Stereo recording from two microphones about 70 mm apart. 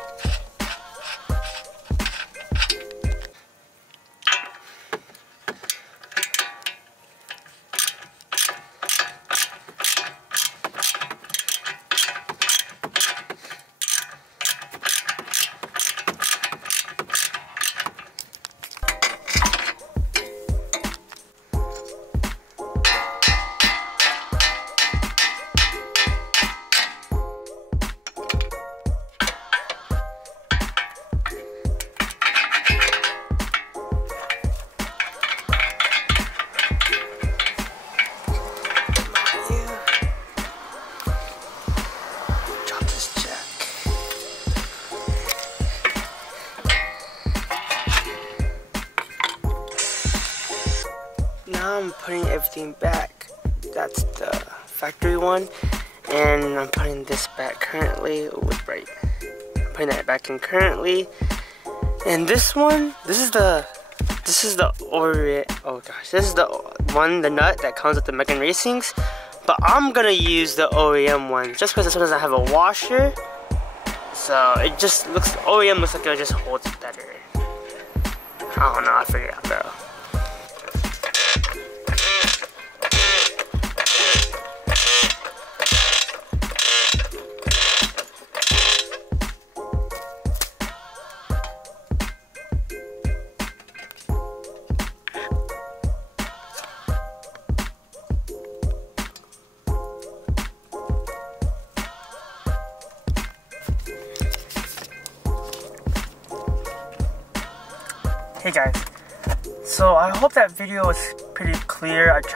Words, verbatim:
Now I'm putting everything back. That's the factory one, and I'm putting this back currently. Oh, it's bright. I'm putting that back in currently, and this one, this is the, this is the Oreo. Oh gosh, this is the one, the nut that comes with the Mega Racings. But I'm gonna use the O E M one just because this one doesn't have a washer, so it just looks. O E M looks like it just holds better. I don't know. I figured it out though. Hey guys, so I hope that video was pretty clear. I tried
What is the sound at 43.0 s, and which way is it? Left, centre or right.
Music, centre.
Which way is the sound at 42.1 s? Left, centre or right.
Left.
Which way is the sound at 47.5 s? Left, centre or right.
Centre.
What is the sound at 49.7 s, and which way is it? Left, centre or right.
Ratchet, right.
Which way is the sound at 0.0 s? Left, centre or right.
Centre.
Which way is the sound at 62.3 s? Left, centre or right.
Right.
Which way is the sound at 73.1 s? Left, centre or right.
Centre.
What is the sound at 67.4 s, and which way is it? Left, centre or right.
Speech, centre.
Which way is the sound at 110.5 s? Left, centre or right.
Left.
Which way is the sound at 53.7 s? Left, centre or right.
Centre.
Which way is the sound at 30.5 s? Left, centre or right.
Centre.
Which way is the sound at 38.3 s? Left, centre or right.
Centre.